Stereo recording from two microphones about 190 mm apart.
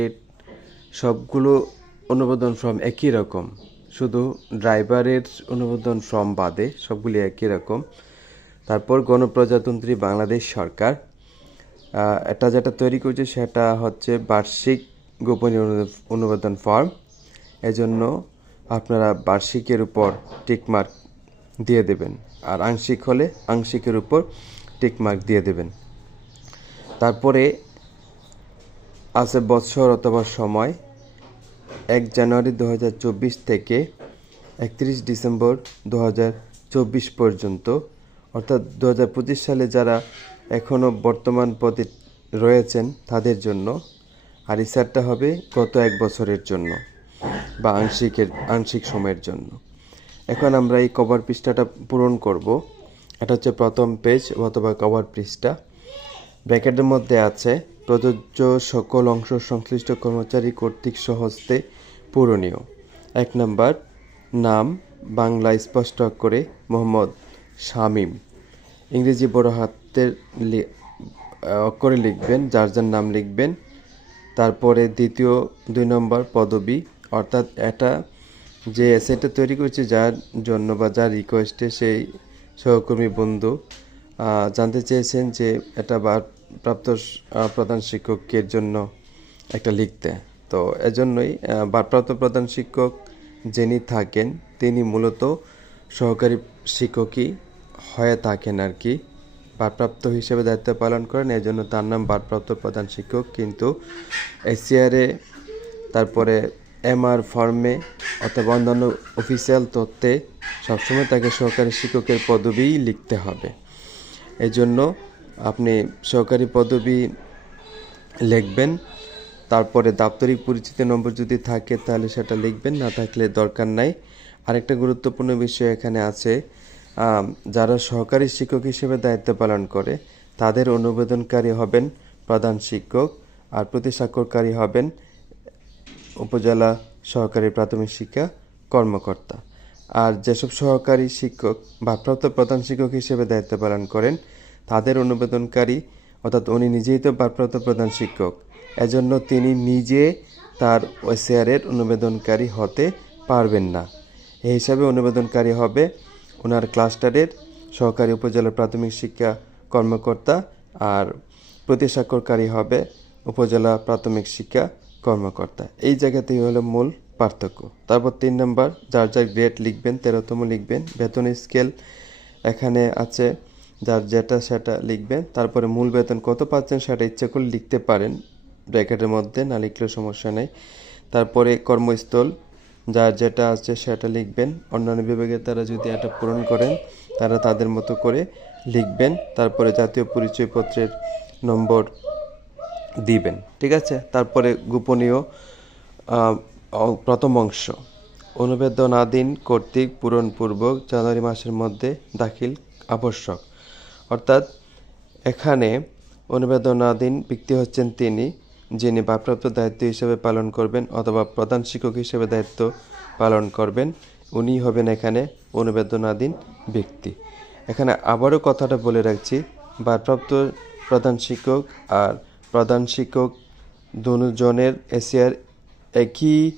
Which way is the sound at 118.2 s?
20° right (ahead or behind).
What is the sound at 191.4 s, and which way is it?
A man's voice, 15° right (ahead or behind).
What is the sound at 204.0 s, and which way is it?
Speech, centre (ahead or behind).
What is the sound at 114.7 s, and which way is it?
A man's voice, 20° right (ahead or behind).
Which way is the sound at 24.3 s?
Centre (ahead or behind).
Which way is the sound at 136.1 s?
10° right (ahead or behind).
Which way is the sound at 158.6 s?
10° right (ahead or behind).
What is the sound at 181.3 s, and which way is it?
A man's voice, 25° right (ahead or behind).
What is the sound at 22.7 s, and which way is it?
Speech, 15° right (ahead or behind).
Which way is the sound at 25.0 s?
15° right (ahead or behind).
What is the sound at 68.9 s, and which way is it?
Speech, 20° right (ahead or behind).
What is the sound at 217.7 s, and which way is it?
Speech, 5° right (ahead or behind).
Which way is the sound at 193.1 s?
10° right (ahead or behind).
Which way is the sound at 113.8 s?
15° right (ahead or behind).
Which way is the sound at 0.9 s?
Centre (ahead or behind).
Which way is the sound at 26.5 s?
20° right (ahead or behind).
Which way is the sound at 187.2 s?
25° right (ahead or behind).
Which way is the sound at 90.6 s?
20° right (ahead or behind).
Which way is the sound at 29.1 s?
15° right (ahead or behind).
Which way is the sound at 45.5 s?
10° right (ahead or behind).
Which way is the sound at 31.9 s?
15° right (ahead or behind).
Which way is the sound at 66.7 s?
10° right (ahead or behind).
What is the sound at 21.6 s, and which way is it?
Speech, 15° right (ahead or behind).